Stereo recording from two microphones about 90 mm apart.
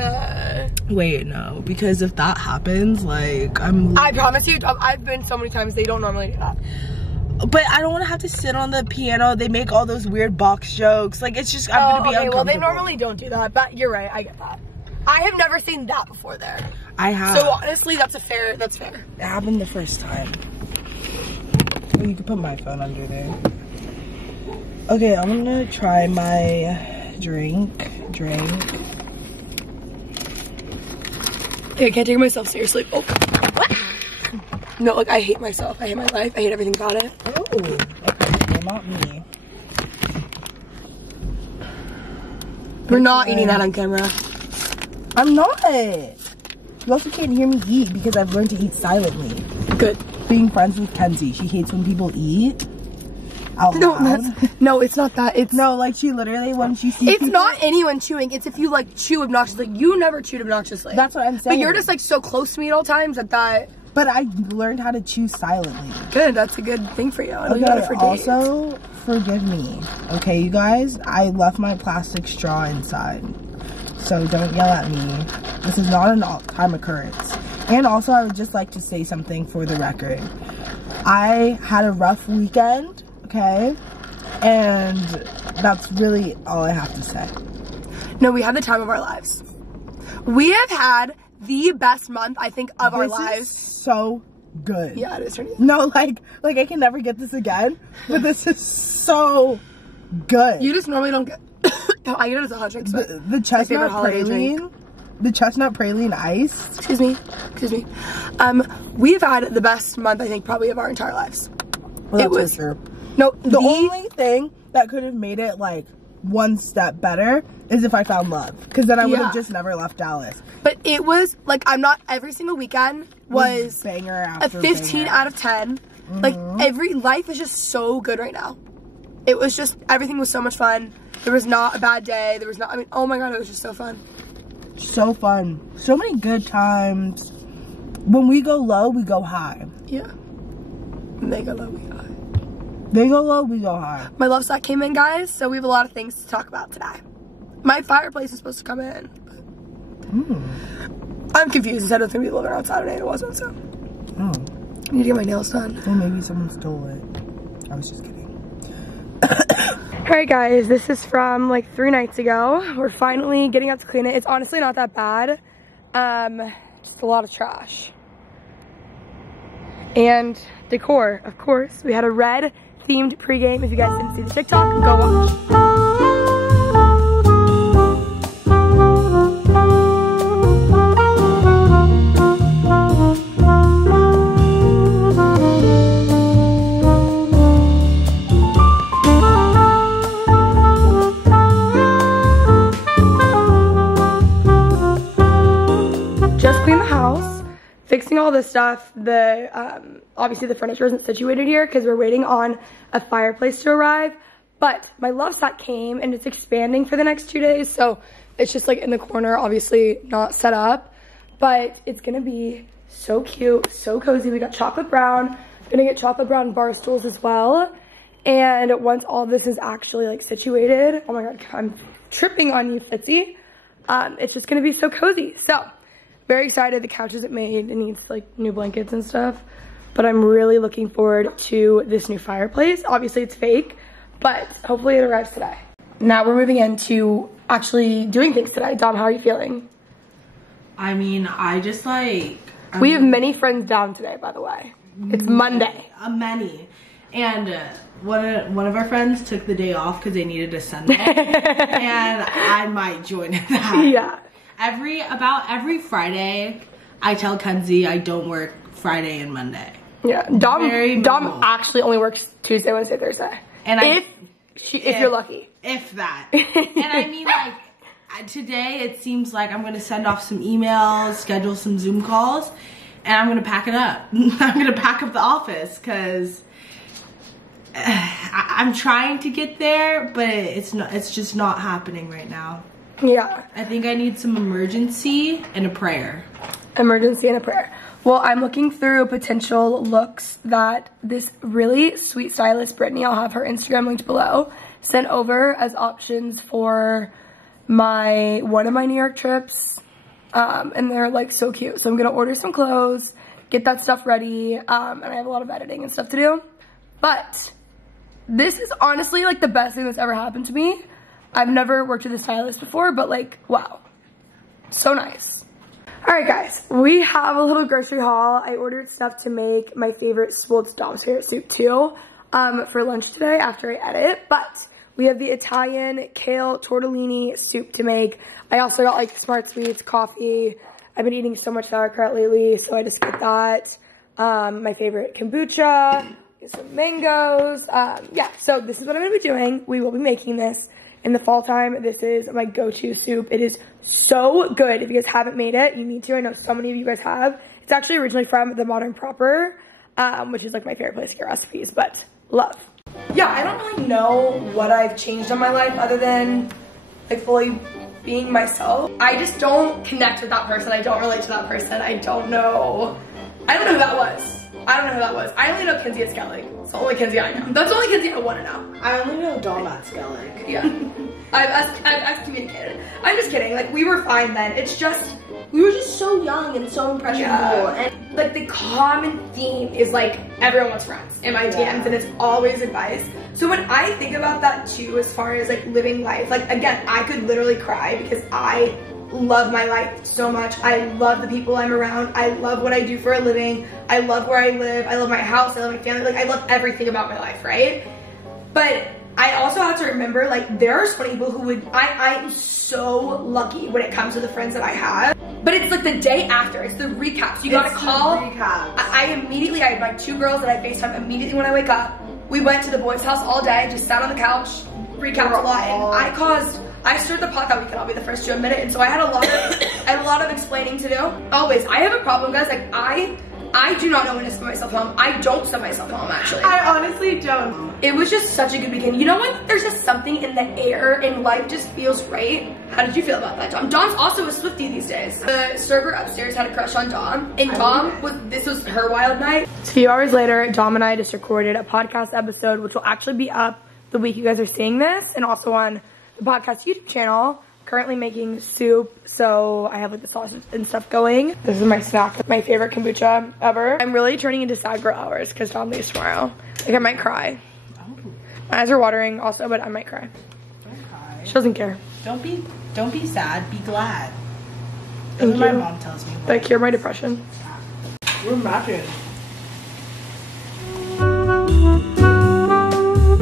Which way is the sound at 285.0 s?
20° right (ahead or behind).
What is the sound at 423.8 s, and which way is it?
A woman's voice, 20° left (ahead or behind).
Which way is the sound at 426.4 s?
15° right (ahead or behind).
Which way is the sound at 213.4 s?
20° right (ahead or behind).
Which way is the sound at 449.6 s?
20° left (ahead or behind).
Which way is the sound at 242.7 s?
20° left (ahead or behind).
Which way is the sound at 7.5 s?
20° left (ahead or behind).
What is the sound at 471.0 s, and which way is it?
Music, centre (ahead or behind).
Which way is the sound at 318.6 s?
45° left (ahead or behind).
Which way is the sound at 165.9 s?
20° left (ahead or behind).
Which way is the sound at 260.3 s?
20° left (ahead or behind).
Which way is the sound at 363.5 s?
20° left (ahead or behind).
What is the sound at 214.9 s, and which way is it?
A woman's voice, 15° left (ahead or behind).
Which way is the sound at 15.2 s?
20° right (ahead or behind).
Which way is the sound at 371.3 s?
20° left (ahead or behind).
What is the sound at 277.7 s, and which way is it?
A woman's voice, 10° right (ahead or behind).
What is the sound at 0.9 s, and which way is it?
Speech, 15° left (ahead or behind).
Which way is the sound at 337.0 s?
25° left (ahead or behind).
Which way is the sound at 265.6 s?
10° right (ahead or behind).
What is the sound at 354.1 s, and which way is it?
Speech, centre (ahead or behind).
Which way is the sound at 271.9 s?
20° right (ahead or behind).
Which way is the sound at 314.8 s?
20° left (ahead or behind).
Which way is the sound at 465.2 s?
10° left (ahead or behind).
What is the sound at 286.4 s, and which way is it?
A woman's voice, 25° left (ahead or behind).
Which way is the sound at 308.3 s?
20° left (ahead or behind).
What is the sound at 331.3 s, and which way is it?
A woman's voice, 20° left (ahead or behind).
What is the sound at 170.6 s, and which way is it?
A woman's voice, 20° left (ahead or behind).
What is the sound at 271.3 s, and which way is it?
Speech, 5° right (ahead or behind).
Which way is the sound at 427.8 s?
20° left (ahead or behind).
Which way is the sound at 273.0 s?
5° right (ahead or behind).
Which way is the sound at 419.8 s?
20° left (ahead or behind).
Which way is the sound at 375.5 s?
15° right (ahead or behind).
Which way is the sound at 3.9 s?
20° right (ahead or behind).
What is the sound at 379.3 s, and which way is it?
A woman's voice, 20° left (ahead or behind).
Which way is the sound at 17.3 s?
20° right (ahead or behind).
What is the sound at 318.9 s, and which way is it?
Speech, 25° left (ahead or behind).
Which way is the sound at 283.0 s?
25° left (ahead or behind).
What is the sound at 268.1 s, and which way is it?
A woman's voice, 15° right (ahead or behind).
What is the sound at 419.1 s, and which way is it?
Speech, 15° right (ahead or behind).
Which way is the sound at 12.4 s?
25° right (ahead or behind).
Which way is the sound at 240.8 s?
15° right (ahead or behind).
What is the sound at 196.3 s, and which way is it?
Music, 15° left (ahead or behind).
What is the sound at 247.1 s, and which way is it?
A man's voice, 15° right (ahead or behind).